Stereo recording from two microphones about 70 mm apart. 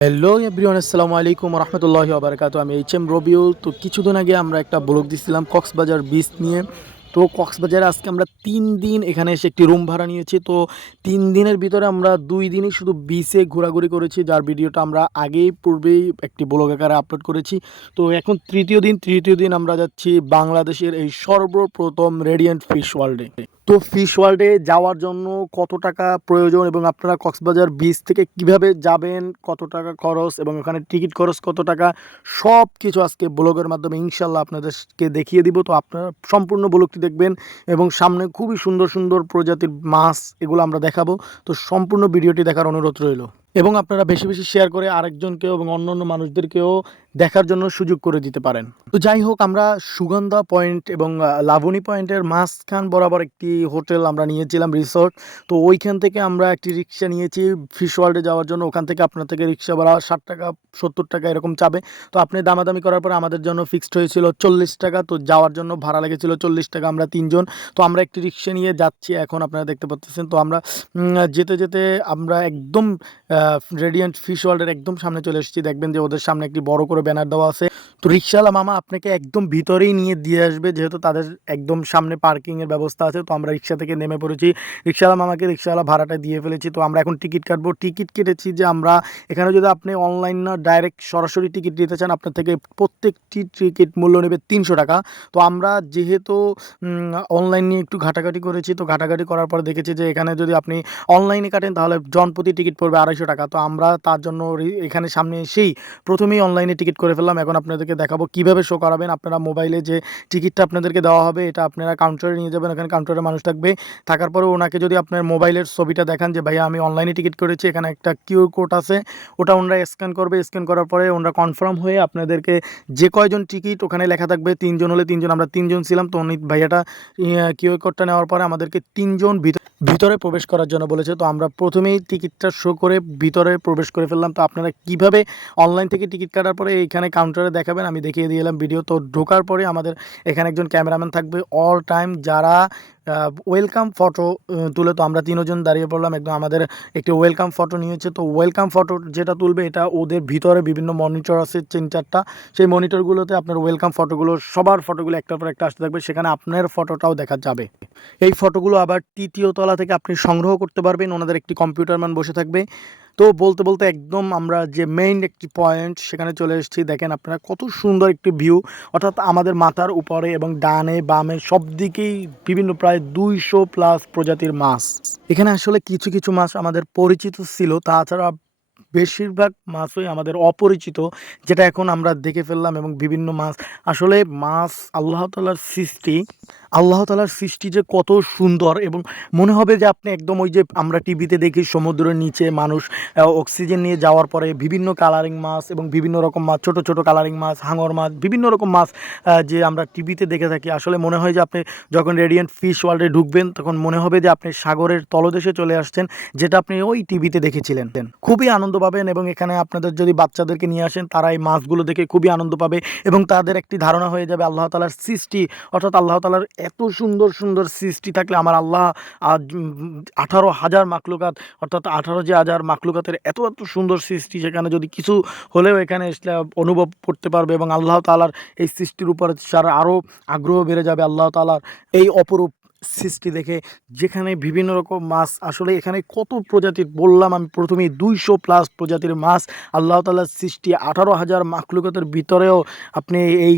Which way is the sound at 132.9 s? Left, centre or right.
Right.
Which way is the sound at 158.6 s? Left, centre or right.
Right.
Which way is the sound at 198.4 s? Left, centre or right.
Centre.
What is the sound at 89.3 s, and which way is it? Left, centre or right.
Speech, right.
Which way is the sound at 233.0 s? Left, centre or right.
Right.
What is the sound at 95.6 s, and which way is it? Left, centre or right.
Speech, right.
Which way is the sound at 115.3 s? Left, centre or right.
Right.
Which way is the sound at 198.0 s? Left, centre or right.
Centre.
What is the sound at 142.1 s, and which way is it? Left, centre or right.
Speech, right.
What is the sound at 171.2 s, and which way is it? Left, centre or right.
Speech, right.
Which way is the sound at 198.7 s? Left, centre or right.
Right.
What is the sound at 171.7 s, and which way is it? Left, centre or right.
Speech, centre.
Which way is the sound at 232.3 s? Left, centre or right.
Right.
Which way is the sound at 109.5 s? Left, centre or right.
Right.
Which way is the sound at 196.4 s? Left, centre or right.
Right.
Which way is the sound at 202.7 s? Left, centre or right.
Right.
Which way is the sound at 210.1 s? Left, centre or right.
Right.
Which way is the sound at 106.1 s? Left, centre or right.
Right.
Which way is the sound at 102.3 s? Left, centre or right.
Right.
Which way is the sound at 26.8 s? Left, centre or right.
Right.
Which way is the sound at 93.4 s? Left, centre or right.
Right.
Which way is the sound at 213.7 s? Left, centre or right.
Right.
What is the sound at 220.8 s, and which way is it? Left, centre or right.
Speech, centre.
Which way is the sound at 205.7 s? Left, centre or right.
Right.